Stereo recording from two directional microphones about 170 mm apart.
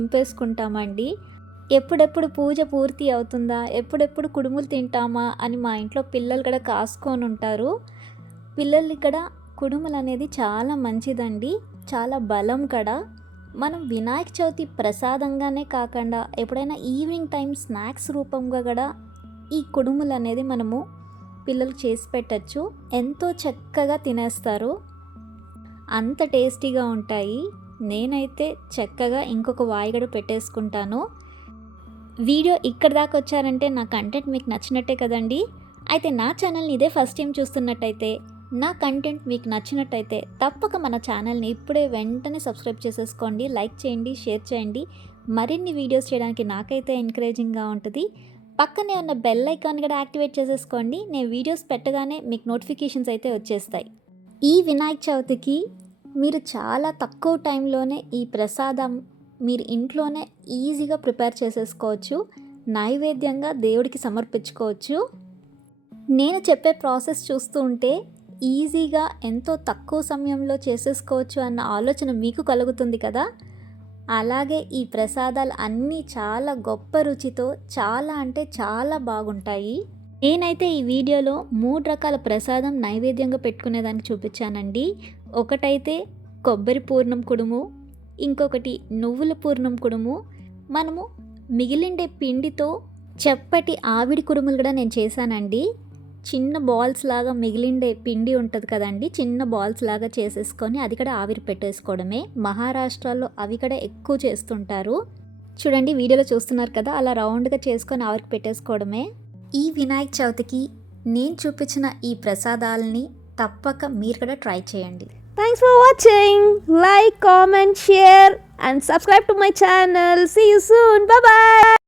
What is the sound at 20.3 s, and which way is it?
A woman's voice, 30° right (ahead or behind).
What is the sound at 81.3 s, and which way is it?
A woman's voice, 30° right (ahead or behind).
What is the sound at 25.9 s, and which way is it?
A woman's voice, 25° right (ahead or behind).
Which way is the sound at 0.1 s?
30° right (ahead or behind).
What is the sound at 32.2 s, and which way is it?
A woman's voice, 30° right (ahead or behind).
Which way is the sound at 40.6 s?
35° right (ahead or behind).